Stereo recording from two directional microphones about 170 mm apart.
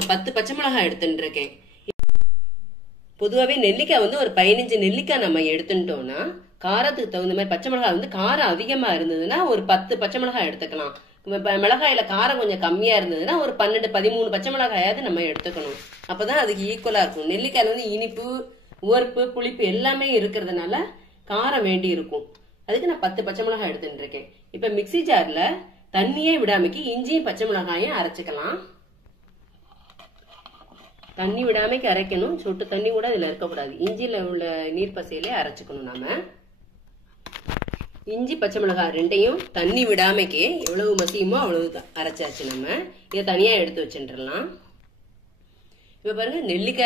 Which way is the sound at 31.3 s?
40° right (ahead or behind).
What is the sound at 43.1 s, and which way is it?
A woman's voice, 35° right (ahead or behind).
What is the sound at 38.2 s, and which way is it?
A woman's voice, 35° right (ahead or behind).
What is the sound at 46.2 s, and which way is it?
A woman's voice, 50° right (ahead or behind).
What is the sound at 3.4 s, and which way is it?
A woman's voice, 45° right (ahead or behind).